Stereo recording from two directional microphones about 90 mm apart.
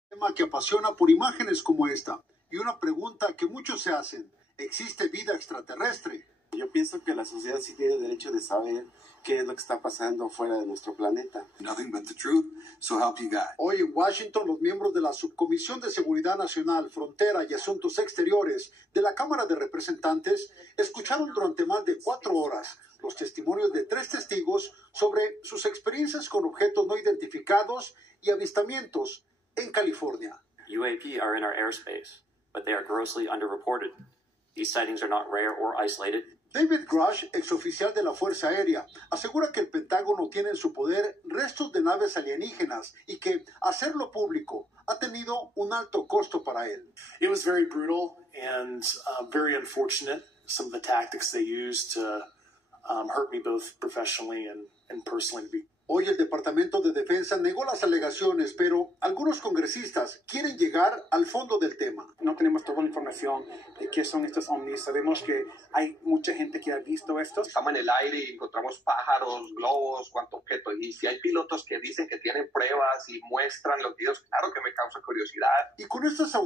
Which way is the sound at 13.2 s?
20° right (ahead or behind).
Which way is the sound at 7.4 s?
15° right (ahead or behind).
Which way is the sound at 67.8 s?
45° left (ahead or behind).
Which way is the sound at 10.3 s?
10° right (ahead or behind).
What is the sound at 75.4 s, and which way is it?
Speech, 30° right (ahead or behind).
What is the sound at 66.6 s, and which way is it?
Speech, 25° right (ahead or behind).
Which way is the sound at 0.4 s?
15° right (ahead or behind).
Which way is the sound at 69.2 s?
25° right (ahead or behind).